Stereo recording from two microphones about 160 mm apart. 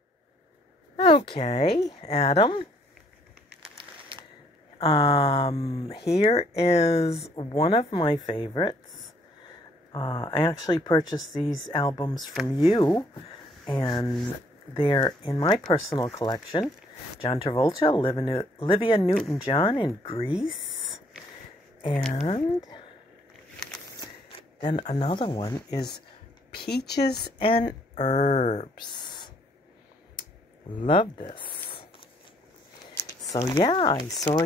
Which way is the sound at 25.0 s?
30° left (ahead or behind).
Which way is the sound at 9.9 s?
25° left (ahead or behind).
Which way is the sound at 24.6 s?
50° left (ahead or behind).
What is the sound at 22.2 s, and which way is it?
Speech, 35° left (ahead or behind).